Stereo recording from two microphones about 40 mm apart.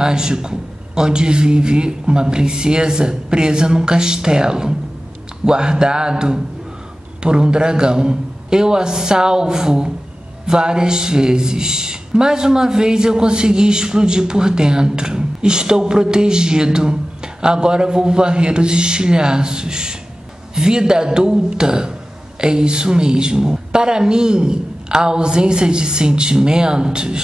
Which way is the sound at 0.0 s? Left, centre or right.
Centre.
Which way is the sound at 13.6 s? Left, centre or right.
Centre.